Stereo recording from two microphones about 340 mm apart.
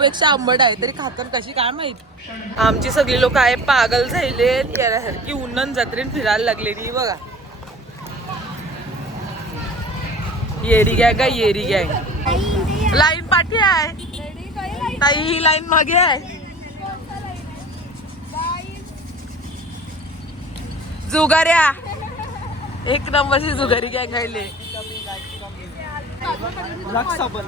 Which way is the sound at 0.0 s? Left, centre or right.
Centre.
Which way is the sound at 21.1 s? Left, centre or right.
Centre.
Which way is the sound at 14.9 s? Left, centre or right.
Centre.